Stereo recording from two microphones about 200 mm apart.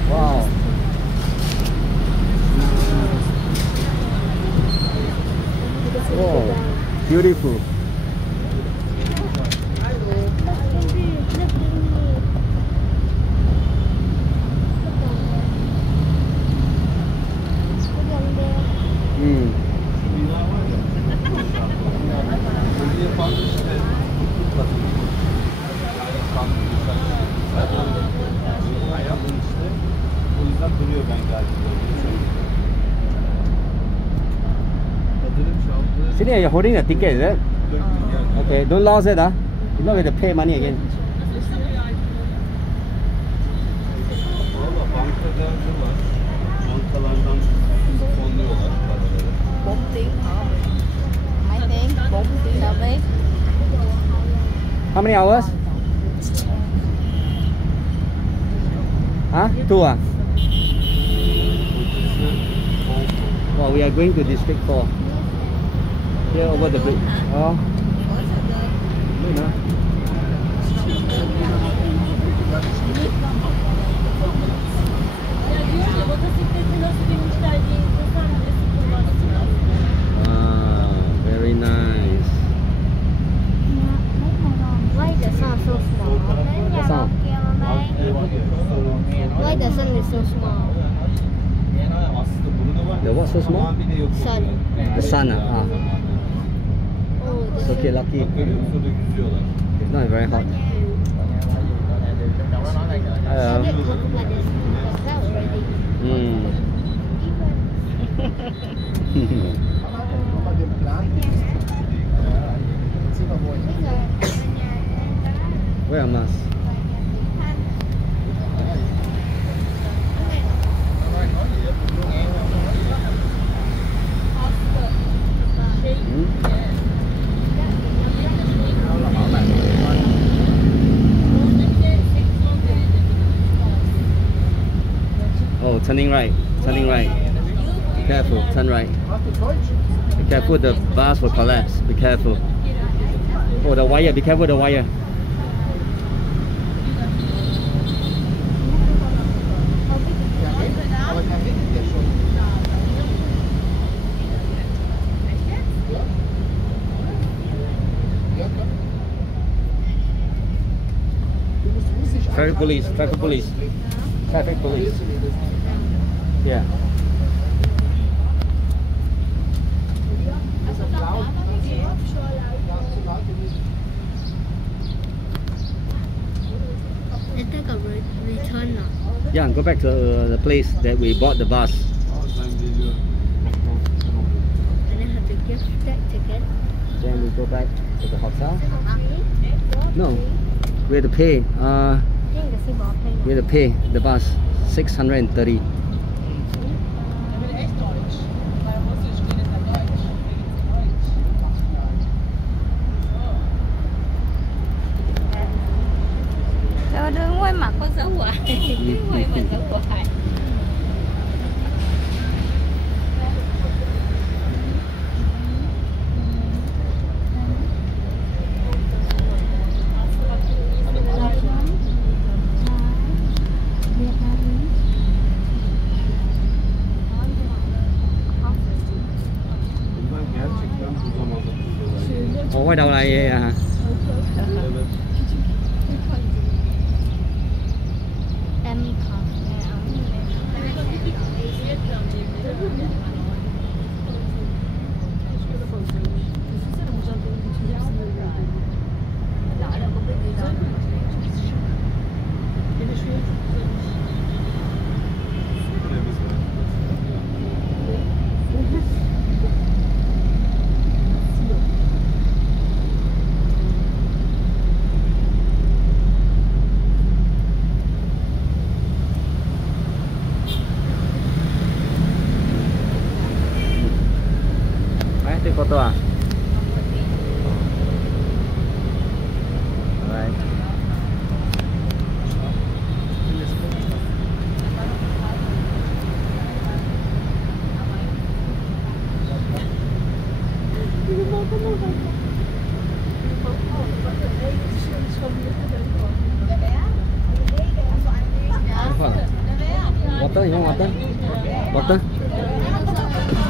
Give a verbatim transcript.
Wow. Wow, beautiful. Mm. Sitting, you're holding the ticket, is it? Okay, don't lose it, huh? You're not going to pay money again. How many hours? Huh? Two, ah? Well, we are going to District four. Here over the bridge. Oh. Ah, very nice. Why the sun so small? The sun. Why the sun is so small? The what so small? Sun. The sun, ah. It's okay, lucky. It's not very hot. Hello. Mm. Wear a mask. Oh, turning right, turning right. Be careful, turn right. Be careful, the bus will collapse. Be careful. Oh, the wire, be careful the wire. Traffic police, traffic police, traffic police. Yeah. Return now. Yeah, go back to uh, the place that we bought the bus. And then have to give that ticket. Then we go back to the hotel. No, we have to pay. Uh, we have to pay the bus six hundred and thirty. Mặt con xấu hoài, quay mình xấu hoài. Ủa quay đầu lại à? Take photo ah? Alright. Water, you want water? Water?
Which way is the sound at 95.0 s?
50° left (ahead or behind).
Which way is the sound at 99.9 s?
60° left (ahead or behind).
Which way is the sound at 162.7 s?
35° left (ahead or behind).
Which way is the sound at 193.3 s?
60° left (ahead or behind).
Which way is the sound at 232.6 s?
65° left (ahead or behind).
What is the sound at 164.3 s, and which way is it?
Speech, 25° left (ahead or behind).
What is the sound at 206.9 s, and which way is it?
Vehicle, 10° left (ahead or behind).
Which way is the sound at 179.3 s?
45° left (ahead or behind).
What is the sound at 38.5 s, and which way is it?
Speech, 25° left (ahead or behind).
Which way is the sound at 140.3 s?
55° left (ahead or behind).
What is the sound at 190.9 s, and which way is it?
Speech, 65° left (ahead or behind).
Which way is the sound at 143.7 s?
40° left (ahead or behind).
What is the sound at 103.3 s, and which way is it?
Speech, 20° left (ahead or behind).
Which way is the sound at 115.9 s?
60° left (ahead or behind).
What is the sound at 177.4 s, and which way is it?
Speech, 65° left (ahead or behind).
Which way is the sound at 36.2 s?
10° left (ahead or behind).